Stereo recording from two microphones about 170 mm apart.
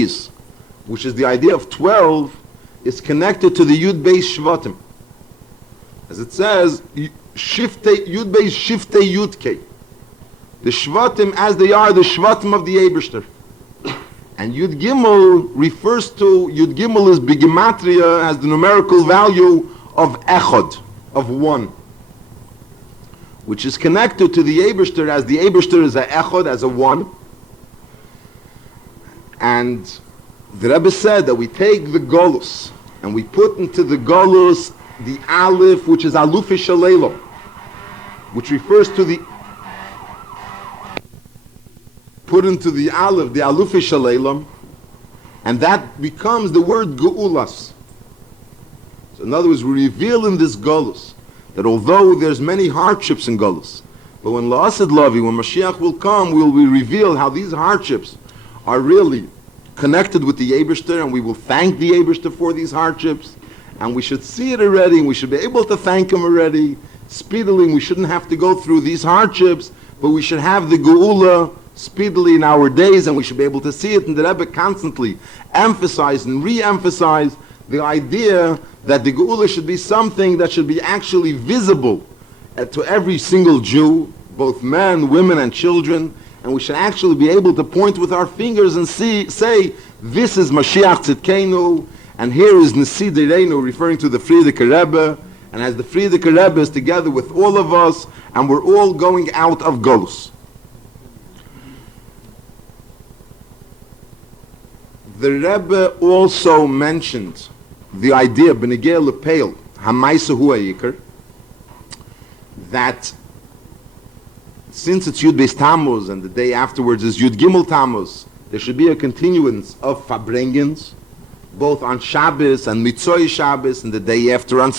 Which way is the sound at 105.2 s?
25° left (ahead or behind).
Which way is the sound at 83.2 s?
25° left (ahead or behind).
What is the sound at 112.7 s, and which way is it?
Speech, 25° left (ahead or behind).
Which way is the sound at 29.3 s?
25° left (ahead or behind).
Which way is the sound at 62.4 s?
25° left (ahead or behind).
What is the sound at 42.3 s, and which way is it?
Speech, 25° left (ahead or behind).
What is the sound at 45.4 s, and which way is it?
Speech, 25° left (ahead or behind).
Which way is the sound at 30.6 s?
25° left (ahead or behind).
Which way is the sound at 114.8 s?
25° left (ahead or behind).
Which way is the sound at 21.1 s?
25° left (ahead or behind).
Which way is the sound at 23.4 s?
25° left (ahead or behind).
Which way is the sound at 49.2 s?
25° left (ahead or behind).